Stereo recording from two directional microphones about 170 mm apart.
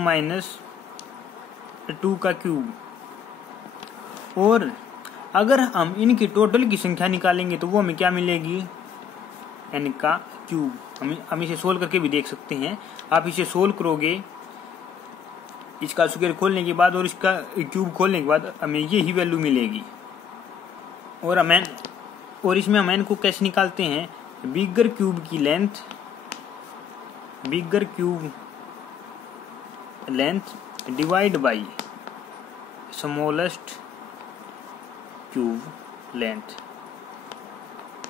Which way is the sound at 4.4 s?
5° right (ahead or behind).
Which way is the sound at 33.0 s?
5° right (ahead or behind).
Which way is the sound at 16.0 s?
5° right (ahead or behind).